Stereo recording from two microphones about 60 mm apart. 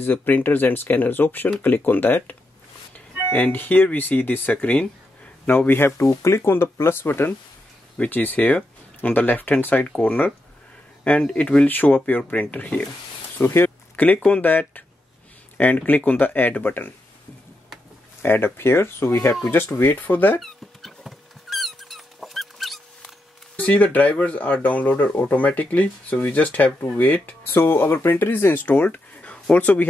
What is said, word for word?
The printers and scanners option, click on that, and here we see this screen. Now we have to click on the plus button, which is here on the left hand side corner, and it will show up your printer here. So here click on that and click on the add button, add up here. So we have to just wait for that. See, the drivers are downloaded automatically, so we just have to wait. So our printer is installed. Also we have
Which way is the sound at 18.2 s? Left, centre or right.
Left.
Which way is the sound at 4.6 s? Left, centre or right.
Left.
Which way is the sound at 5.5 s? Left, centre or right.
Left.